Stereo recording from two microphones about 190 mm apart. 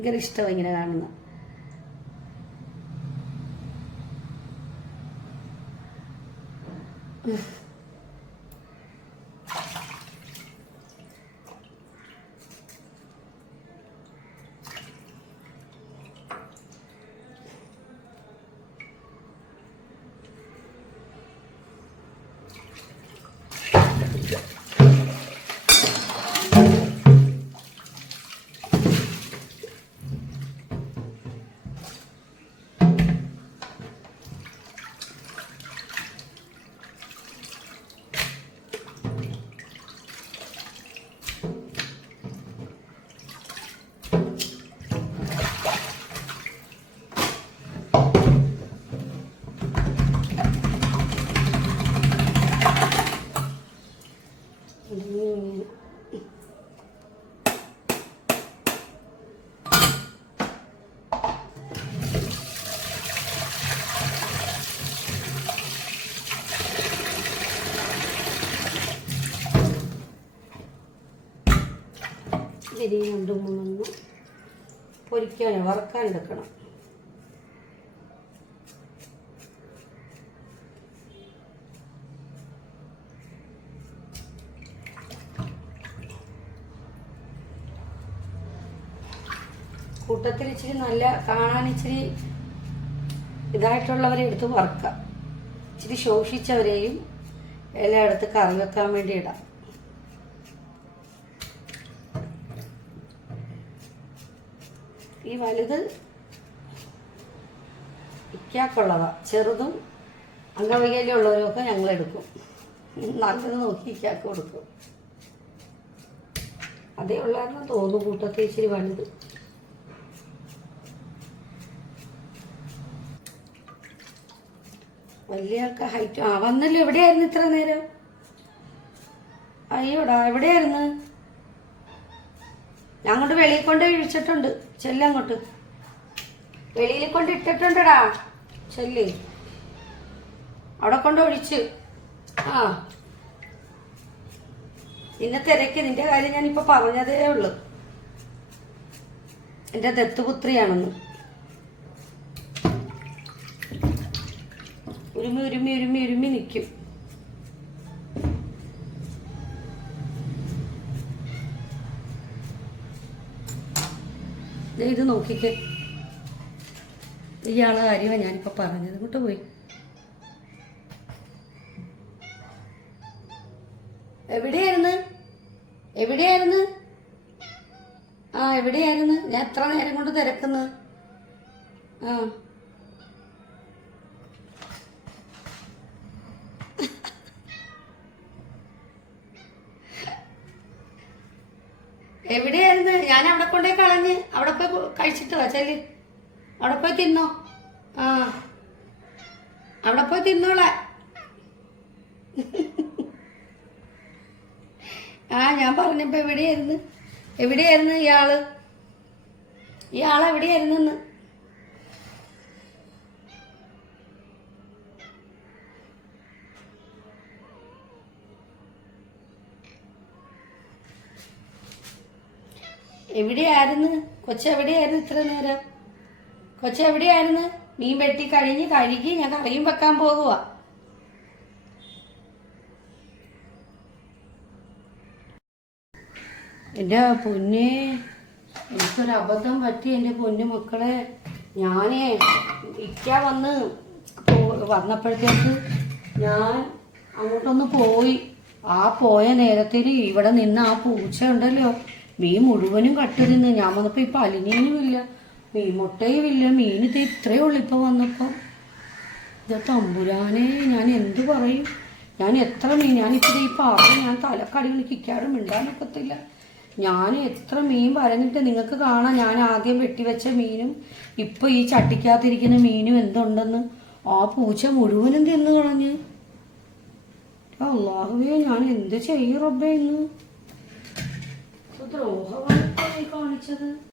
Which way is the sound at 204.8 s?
45° left (ahead or behind).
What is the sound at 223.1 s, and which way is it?
A woman's voice, 35° left (ahead or behind).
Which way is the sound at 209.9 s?
30° left (ahead or behind).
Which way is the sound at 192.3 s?
50° left (ahead or behind).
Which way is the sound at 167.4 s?
70° left (ahead or behind).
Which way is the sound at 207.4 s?
55° left (ahead or behind).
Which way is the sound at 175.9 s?
20° left (ahead or behind).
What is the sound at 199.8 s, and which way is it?
A woman's voice, 45° left (ahead or behind).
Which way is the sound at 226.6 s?
35° left (ahead or behind).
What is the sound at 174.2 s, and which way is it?
A woman's voice, 20° left (ahead or behind).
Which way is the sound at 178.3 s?
20° left (ahead or behind).